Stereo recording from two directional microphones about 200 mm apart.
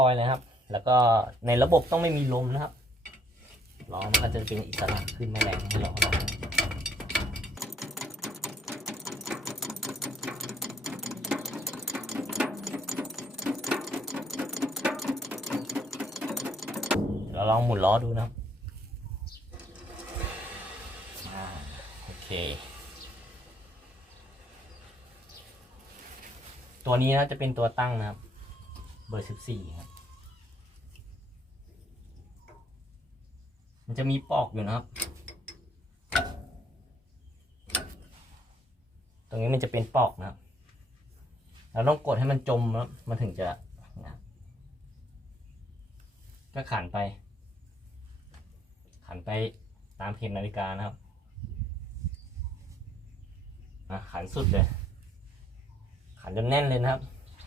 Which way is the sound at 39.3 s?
10° right (ahead or behind).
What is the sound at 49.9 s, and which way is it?
Speech, 5° right (ahead or behind).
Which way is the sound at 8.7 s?
Centre (ahead or behind).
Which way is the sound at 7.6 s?
Centre (ahead or behind).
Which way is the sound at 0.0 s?
25° right (ahead or behind).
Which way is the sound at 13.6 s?
Centre (ahead or behind).